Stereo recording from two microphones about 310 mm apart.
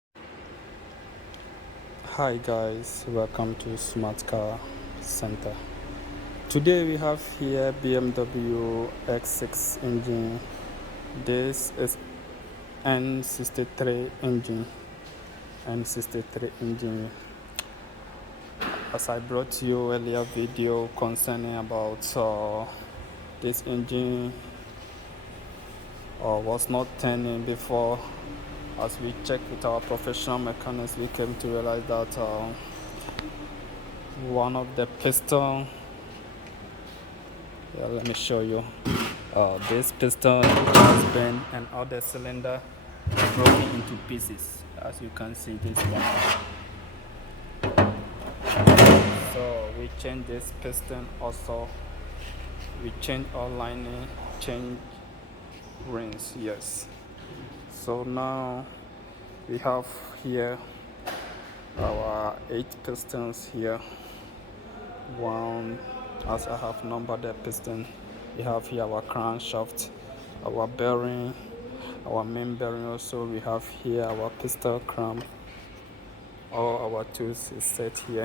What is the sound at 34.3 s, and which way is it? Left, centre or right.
Speech, centre.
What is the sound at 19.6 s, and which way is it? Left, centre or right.
Speech, centre.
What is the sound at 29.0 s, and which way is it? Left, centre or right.
Speech, centre.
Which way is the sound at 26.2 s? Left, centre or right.
Centre.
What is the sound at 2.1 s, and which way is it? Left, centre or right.
Speech, centre.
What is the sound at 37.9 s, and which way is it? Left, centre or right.
Speech, centre.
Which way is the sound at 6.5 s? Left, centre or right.
Centre.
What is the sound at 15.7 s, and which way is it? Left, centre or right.
Speech, centre.